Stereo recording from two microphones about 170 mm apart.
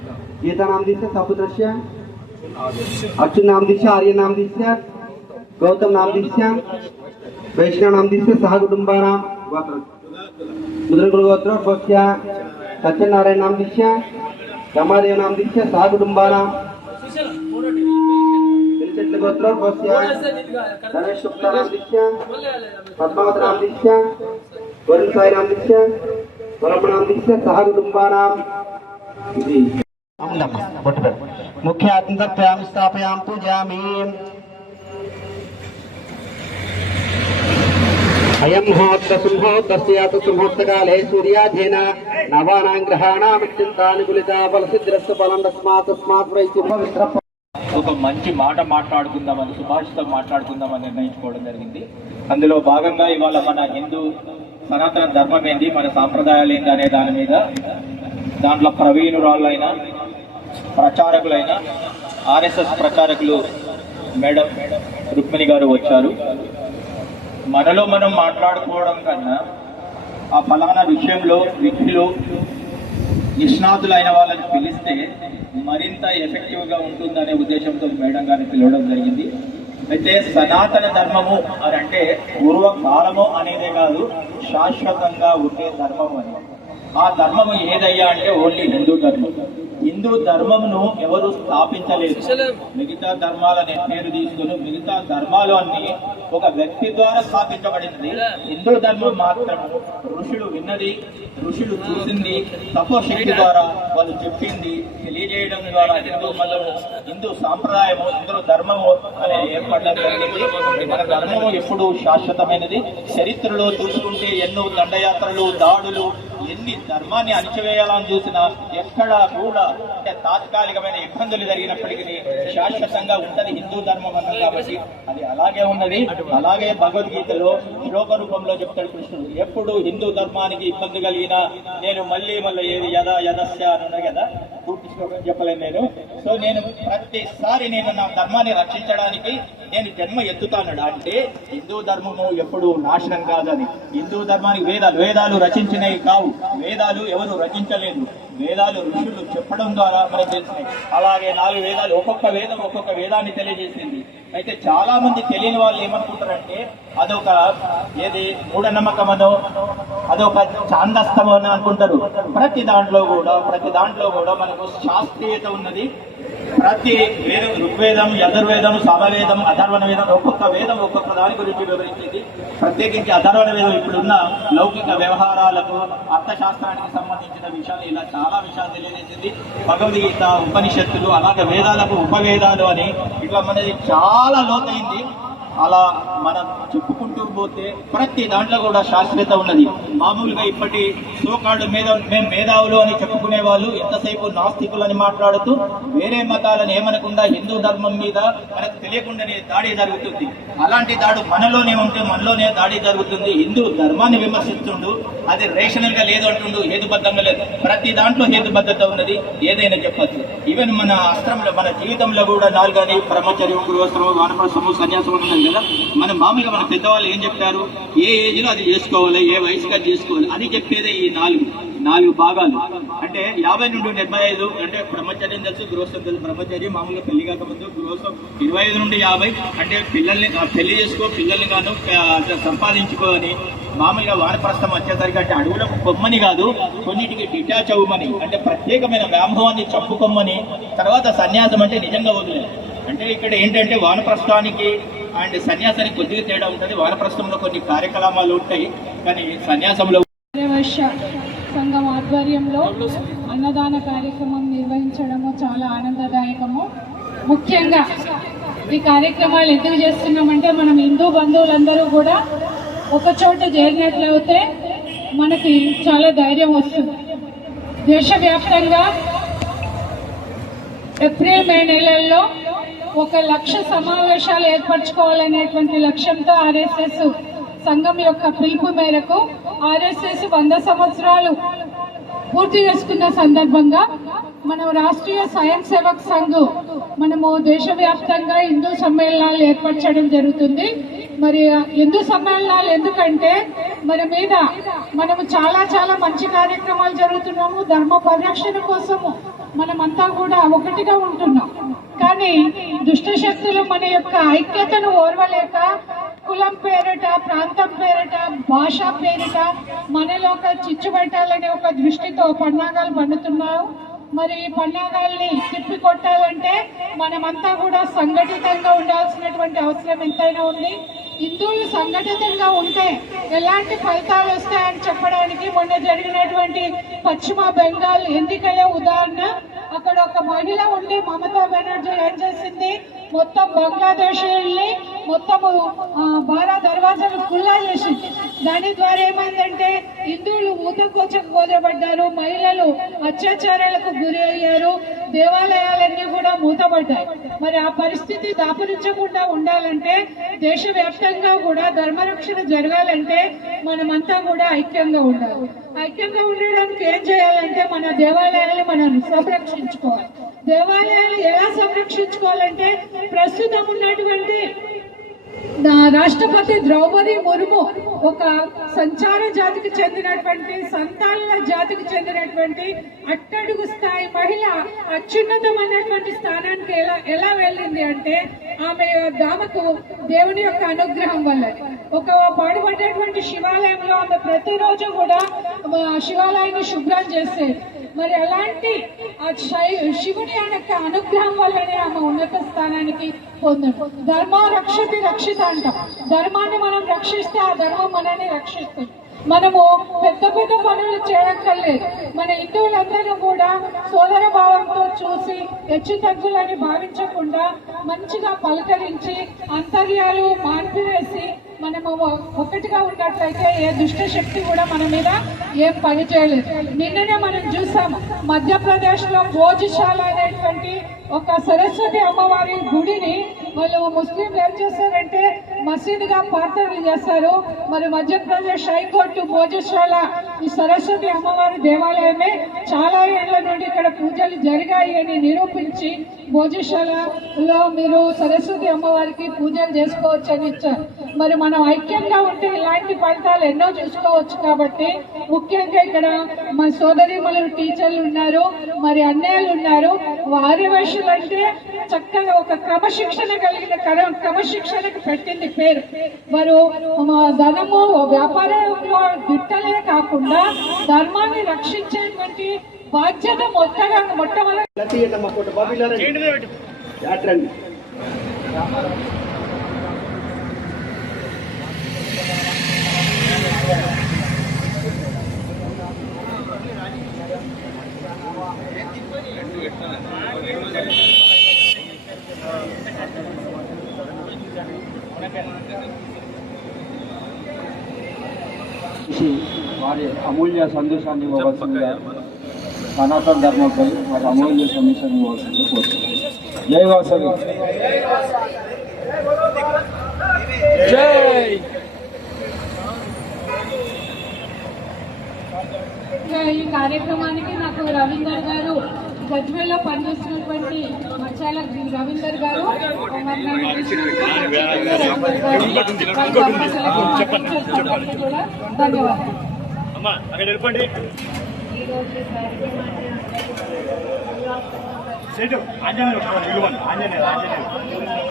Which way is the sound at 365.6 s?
50° right (ahead or behind).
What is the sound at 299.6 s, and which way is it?
A man's voice, 30° right (ahead or behind).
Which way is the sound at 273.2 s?
35° right (ahead or behind).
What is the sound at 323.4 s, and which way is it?
Speech, 35° right (ahead or behind).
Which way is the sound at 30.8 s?
35° left (ahead or behind).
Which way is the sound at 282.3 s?
35° right (ahead or behind).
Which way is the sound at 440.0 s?
30° right (ahead or behind).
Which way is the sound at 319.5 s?
30° right (ahead or behind).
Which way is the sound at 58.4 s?
40° right (ahead or behind).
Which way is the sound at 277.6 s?
30° right (ahead or behind).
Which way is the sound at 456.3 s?
35° right (ahead or behind).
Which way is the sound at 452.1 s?
35° right (ahead or behind).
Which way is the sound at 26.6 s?
Centre (ahead or behind).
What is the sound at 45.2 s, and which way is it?
A man's voice, 40° left (ahead or behind).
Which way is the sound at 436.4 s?
35° right (ahead or behind).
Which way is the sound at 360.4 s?
50° right (ahead or behind).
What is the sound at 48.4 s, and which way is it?
Speech, 45° right (ahead or behind).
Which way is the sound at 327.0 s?
35° right (ahead or behind).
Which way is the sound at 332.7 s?
40° right (ahead or behind).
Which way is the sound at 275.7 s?
35° right (ahead or behind).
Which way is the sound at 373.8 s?
50° right (ahead or behind).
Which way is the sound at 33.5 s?
50° left (ahead or behind).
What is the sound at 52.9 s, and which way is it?
A man's voice, 40° right (ahead or behind).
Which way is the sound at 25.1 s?
5° left (ahead or behind).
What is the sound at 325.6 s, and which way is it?
Speech, 35° right (ahead or behind).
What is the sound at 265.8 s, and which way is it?
A woman's voice, 35° right (ahead or behind).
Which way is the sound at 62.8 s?
35° right (ahead or behind).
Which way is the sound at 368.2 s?
50° right (ahead or behind).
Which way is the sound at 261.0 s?
40° right (ahead or behind).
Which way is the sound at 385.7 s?
35° right (ahead or behind).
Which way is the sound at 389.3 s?
35° right (ahead or behind).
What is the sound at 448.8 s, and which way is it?
A woman's voice, 40° right (ahead or behind).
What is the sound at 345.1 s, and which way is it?
A man's voice, 50° right (ahead or behind).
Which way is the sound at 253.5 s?
35° right (ahead or behind).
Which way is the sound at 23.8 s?
10° right (ahead or behind).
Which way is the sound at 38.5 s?
55° left (ahead or behind).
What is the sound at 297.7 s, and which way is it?
A woman's voice, 35° right (ahead or behind).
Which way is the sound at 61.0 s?
35° right (ahead or behind).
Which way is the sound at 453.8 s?
35° right (ahead or behind).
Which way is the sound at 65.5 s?
35° right (ahead or behind).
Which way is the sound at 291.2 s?
35° right (ahead or behind).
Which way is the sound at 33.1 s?
25° left (ahead or behind).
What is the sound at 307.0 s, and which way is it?
A man's voice, 40° right (ahead or behind).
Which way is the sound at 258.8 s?
35° right (ahead or behind).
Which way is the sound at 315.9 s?
35° right (ahead or behind).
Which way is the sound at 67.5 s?
40° right (ahead or behind).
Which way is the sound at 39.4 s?
60° left (ahead or behind).